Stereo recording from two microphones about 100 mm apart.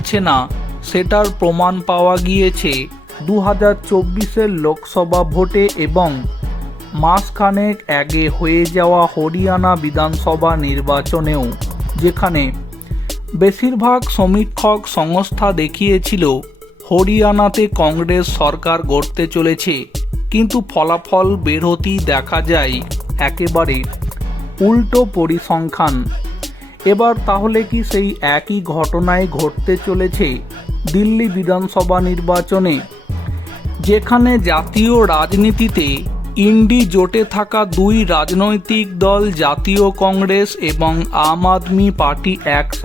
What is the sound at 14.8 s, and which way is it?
Speech, 10° left (ahead or behind).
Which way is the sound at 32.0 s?
40° left (ahead or behind).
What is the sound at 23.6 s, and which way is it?
Speech, 30° left (ahead or behind).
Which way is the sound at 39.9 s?
20° left (ahead or behind).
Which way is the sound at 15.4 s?
30° left (ahead or behind).